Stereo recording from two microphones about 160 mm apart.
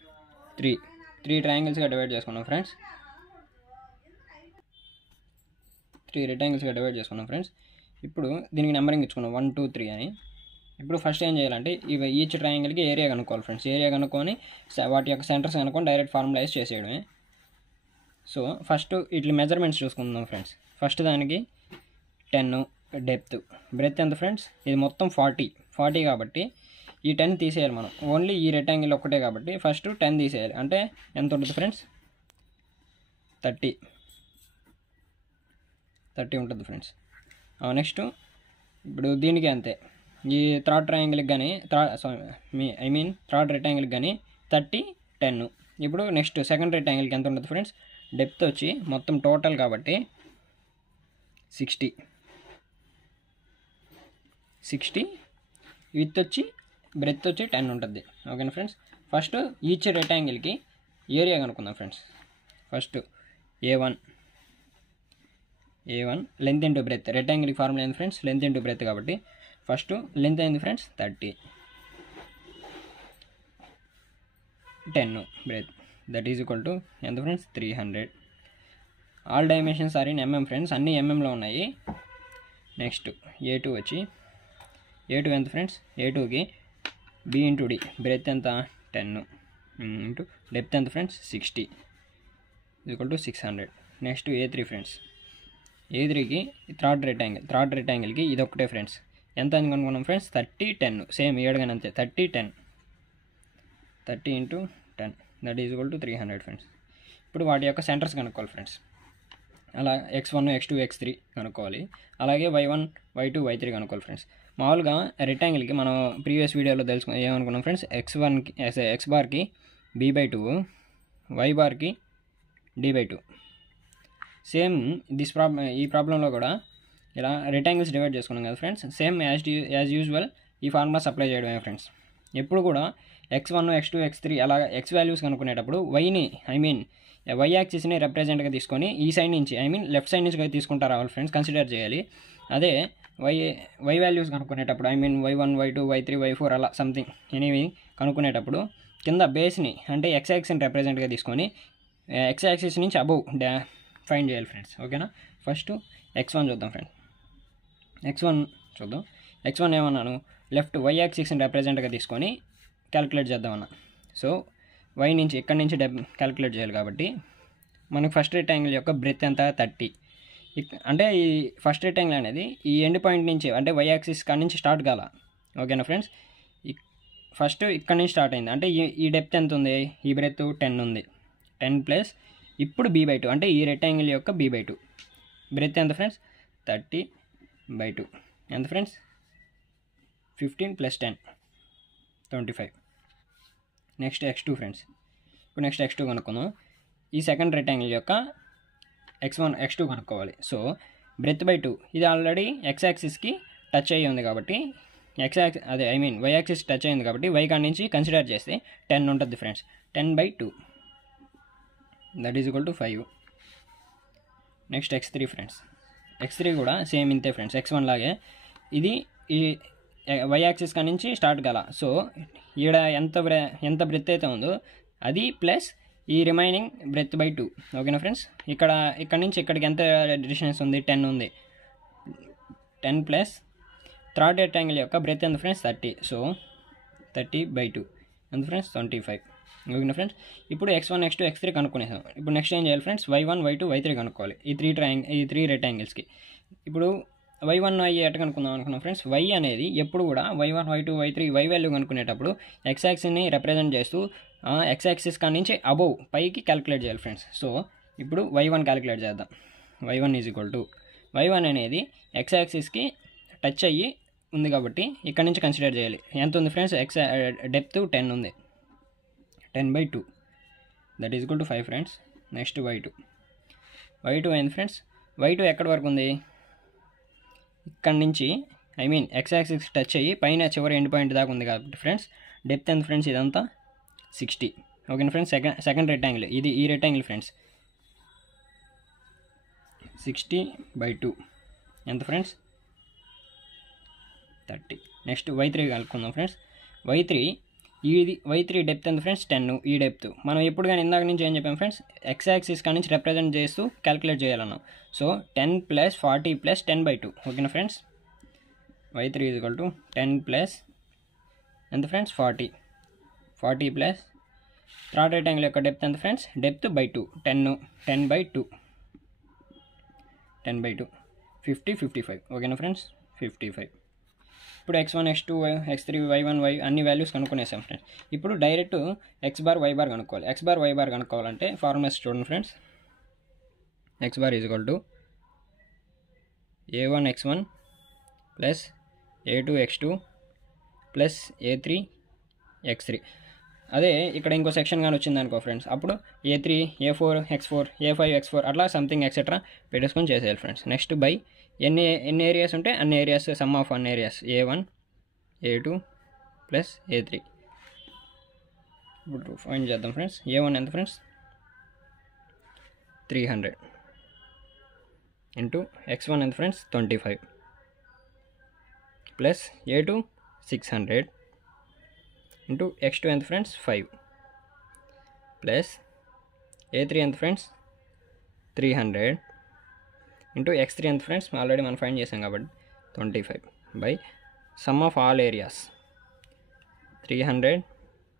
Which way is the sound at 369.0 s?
60° right (ahead or behind).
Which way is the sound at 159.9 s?
45° right (ahead or behind).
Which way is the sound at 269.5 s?
55° right (ahead or behind).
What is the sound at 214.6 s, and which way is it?
Speech, 50° right (ahead or behind).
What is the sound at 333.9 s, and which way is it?
Speech, 65° right (ahead or behind).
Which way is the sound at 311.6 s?
45° right (ahead or behind).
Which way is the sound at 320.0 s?
50° right (ahead or behind).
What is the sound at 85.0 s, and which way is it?
A man's voice, 50° right (ahead or behind).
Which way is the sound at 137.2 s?
50° right (ahead or behind).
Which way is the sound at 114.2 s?
60° right (ahead or behind).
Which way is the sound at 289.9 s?
45° right (ahead or behind).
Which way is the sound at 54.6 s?
55° right (ahead or behind).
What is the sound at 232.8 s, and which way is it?
Speech, 45° right (ahead or behind).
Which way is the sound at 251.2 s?
50° right (ahead or behind).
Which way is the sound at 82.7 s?
55° right (ahead or behind).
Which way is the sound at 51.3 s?
75° right (ahead or behind).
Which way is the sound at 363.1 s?
60° right (ahead or behind).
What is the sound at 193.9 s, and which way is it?
Speech, 55° right (ahead or behind).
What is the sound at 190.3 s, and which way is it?
Speech, 50° right (ahead or behind).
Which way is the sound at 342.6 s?
60° right (ahead or behind).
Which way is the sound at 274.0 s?
50° right (ahead or behind).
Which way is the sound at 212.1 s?
55° right (ahead or behind).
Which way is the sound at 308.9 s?
45° right (ahead or behind).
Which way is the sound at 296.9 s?
40° right (ahead or behind).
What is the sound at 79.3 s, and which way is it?
A man's voice, 45° right (ahead or behind).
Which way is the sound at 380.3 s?
60° right (ahead or behind).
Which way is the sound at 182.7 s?
60° right (ahead or behind).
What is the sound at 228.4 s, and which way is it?
Speech, 50° right (ahead or behind).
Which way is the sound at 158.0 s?
60° right (ahead or behind).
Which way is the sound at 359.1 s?
50° right (ahead or behind).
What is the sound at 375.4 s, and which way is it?
Speech, 60° right (ahead or behind).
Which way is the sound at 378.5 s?
60° right (ahead or behind).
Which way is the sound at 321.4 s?
45° right (ahead or behind).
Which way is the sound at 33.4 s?
45° right (ahead or behind).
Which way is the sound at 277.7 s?
50° right (ahead or behind).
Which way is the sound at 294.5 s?
45° right (ahead or behind).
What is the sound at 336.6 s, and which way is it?
Speech, 55° right (ahead or behind).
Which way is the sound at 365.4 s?
65° right (ahead or behind).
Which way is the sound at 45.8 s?
45° right (ahead or behind).